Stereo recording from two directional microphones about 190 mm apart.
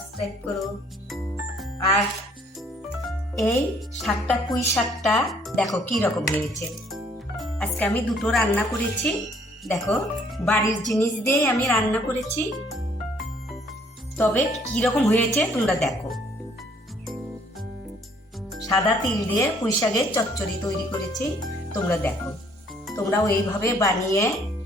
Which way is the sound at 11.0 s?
15° left (ahead or behind).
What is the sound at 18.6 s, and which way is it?
Speech, 20° left (ahead or behind).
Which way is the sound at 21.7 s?
10° left (ahead or behind).